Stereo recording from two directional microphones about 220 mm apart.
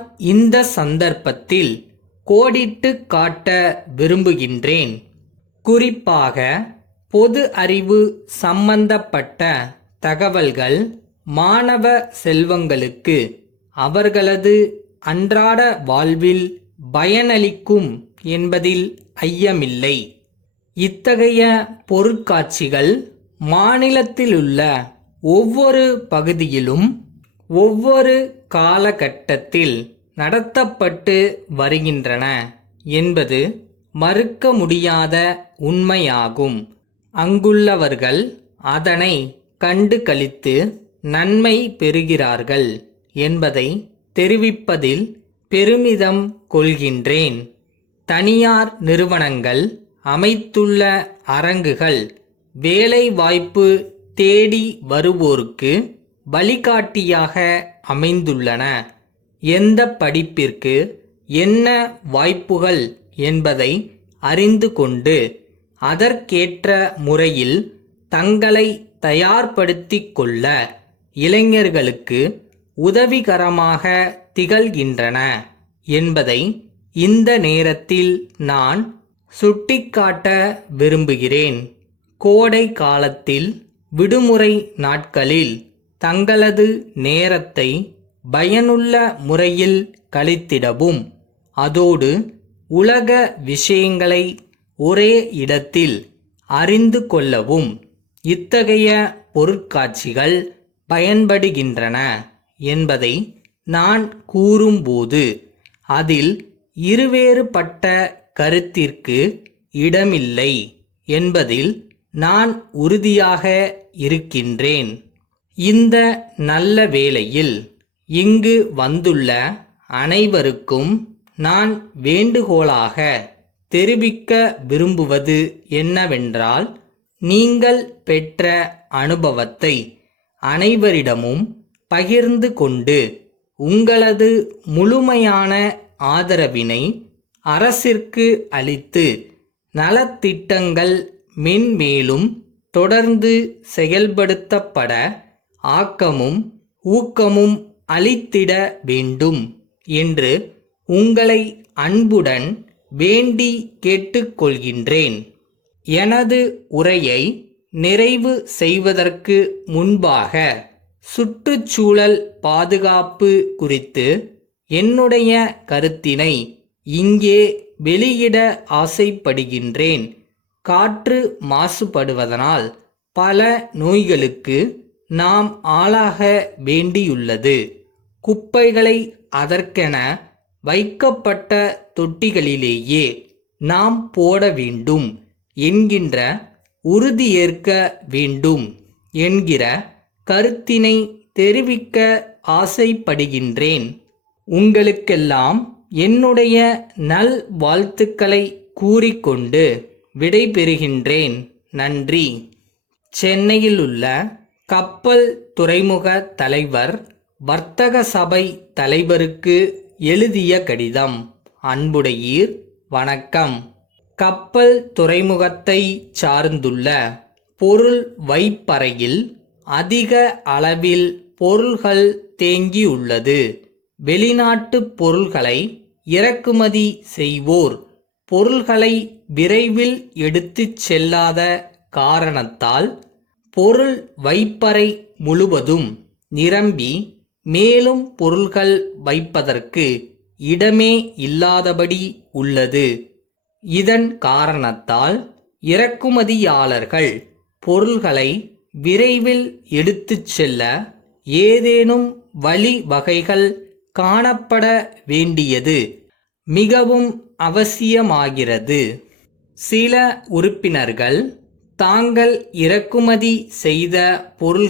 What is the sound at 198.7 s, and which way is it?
Speech, 45° left (ahead or behind).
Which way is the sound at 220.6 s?
50° left (ahead or behind).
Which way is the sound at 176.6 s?
50° left (ahead or behind).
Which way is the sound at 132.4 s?
45° left (ahead or behind).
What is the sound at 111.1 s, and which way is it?
Speech, 45° left (ahead or behind).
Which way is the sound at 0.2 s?
50° left (ahead or behind).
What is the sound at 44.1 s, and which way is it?
Speech, 50° left (ahead or behind).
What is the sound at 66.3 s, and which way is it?
Speech, 50° left (ahead or behind).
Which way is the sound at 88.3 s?
50° left (ahead or behind).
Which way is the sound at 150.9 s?
40° left (ahead or behind).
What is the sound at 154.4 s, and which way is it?
Speech, 45° left (ahead or behind).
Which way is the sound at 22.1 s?
50° left (ahead or behind).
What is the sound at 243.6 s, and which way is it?
Speech, 50° left (ahead or behind).